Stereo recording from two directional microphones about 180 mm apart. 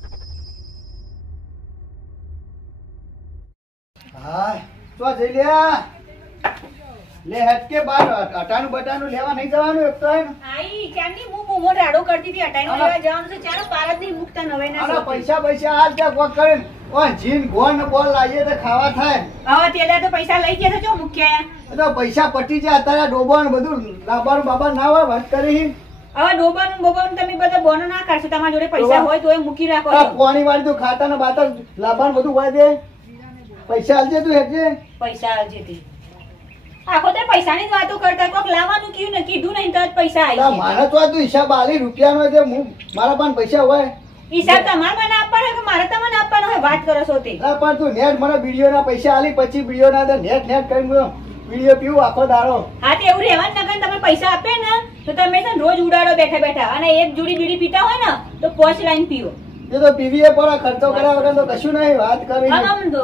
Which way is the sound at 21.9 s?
10° right (ahead or behind).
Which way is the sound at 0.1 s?
Centre (ahead or behind).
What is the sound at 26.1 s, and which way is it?
A woman's voice, 10° right (ahead or behind).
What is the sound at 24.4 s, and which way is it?
A woman's voice, 5° left (ahead or behind).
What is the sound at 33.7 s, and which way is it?
A woman's voice, 5° left (ahead or behind).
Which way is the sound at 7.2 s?
5° right (ahead or behind).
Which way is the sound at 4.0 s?
5° left (ahead or behind).